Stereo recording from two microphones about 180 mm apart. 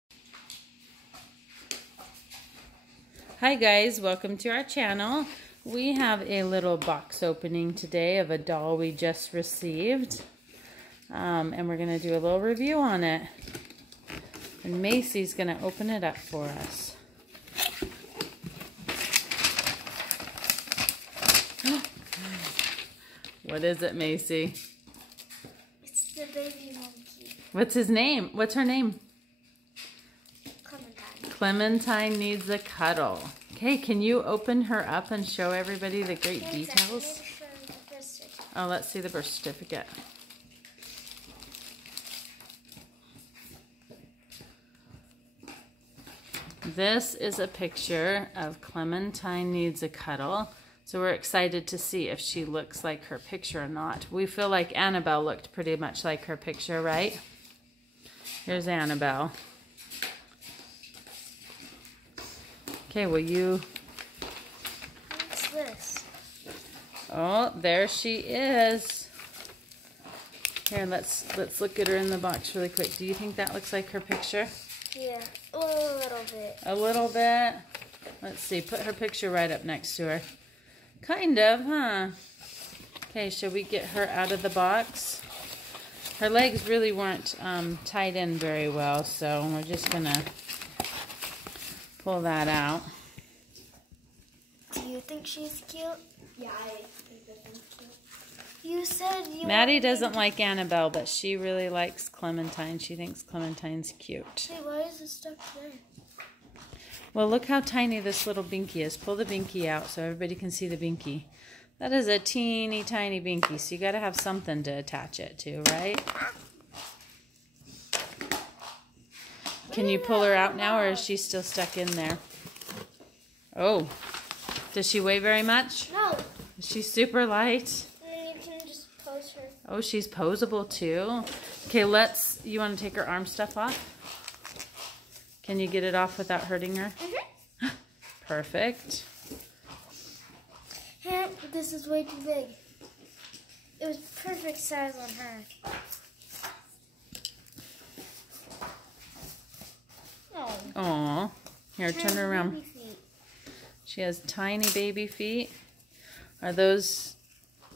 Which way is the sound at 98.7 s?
5° right (ahead or behind).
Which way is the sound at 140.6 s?
15° right (ahead or behind).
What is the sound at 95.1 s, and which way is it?
Speech, centre (ahead or behind).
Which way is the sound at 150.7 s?
Centre (ahead or behind).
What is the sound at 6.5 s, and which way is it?
Speech, 25° right (ahead or behind).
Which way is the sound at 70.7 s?
Centre (ahead or behind).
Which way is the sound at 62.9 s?
5° right (ahead or behind).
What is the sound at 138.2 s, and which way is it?
Speech, 5° left (ahead or behind).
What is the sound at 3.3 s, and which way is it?
Speech, 5° right (ahead or behind).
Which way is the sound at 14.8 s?
Centre (ahead or behind).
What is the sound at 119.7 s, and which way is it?
Speech, 5° left (ahead or behind).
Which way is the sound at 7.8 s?
10° right (ahead or behind).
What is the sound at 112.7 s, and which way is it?
Speech, 5° left (ahead or behind).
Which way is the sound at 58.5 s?
5° right (ahead or behind).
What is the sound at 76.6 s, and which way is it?
Speech, 5° left (ahead or behind).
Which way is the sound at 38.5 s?
Centre (ahead or behind).